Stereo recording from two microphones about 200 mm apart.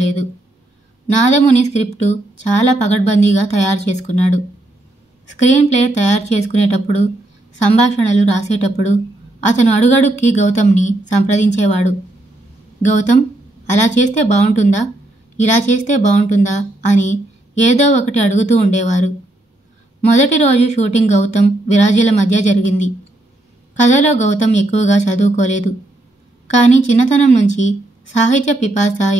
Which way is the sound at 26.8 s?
35° left (ahead or behind).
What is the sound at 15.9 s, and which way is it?
Speech, 35° left (ahead or behind).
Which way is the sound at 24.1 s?
35° left (ahead or behind).